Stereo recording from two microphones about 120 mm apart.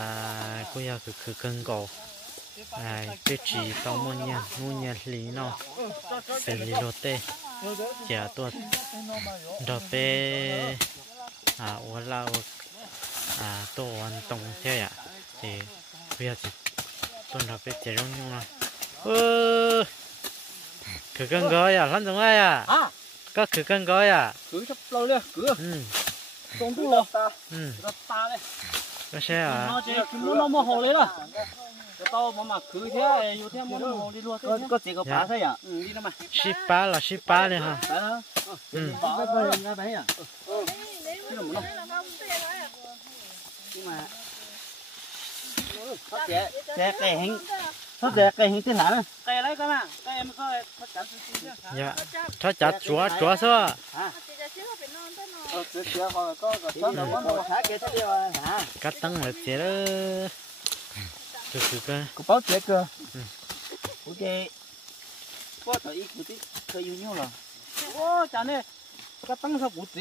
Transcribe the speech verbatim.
à cô giờ cứ cứ cân cổ à cái chỉ tao muốn nha muốn nha lý nó xử lý lô tê chả tuột đồ tê à ô lao à tô ăn tông thế à thì bây giờ thì tuần đồ tê chế rong nhung à ơ cứ cân gói à lăn giống ai à có cứ cân gói à cứ sắp lâu đi cứ ừ tông tu lo ừ cái xe à nó chỉ muốn nó mua hồ đấy rồi tao mà mà cứ thế yêu thế muốn hồ đi luôn có có chỉ có bá thôi à ừ đi đâu mà ship bá là ship bá này ha ừ cái cái cái đấy à cái là muốn đâu nhưng mà nó sẽ sẽ cái hình nó sẽ cái hình thế nào này cái lấy cái mà cái em có có chặt dạ nó chặt chúa chúa sao cắt tăng là chế đó cứ cứ cơ có bao chế cơ ok có thời ít một tí thời yêu nhau rồi ô chả này cắt tăng sao bút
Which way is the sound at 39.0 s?
55° left (ahead or behind).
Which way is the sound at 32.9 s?
50° left (ahead or behind).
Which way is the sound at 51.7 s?
5° left (ahead or behind).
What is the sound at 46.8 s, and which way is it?
Speech, 90° left.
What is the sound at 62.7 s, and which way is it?
Speech, 55° left (ahead or behind).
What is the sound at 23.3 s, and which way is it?
Speech, 5° left (ahead or behind).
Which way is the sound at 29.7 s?
30° left (ahead or behind).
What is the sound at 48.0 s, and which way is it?
Sizzle, 35° left (ahead or behind).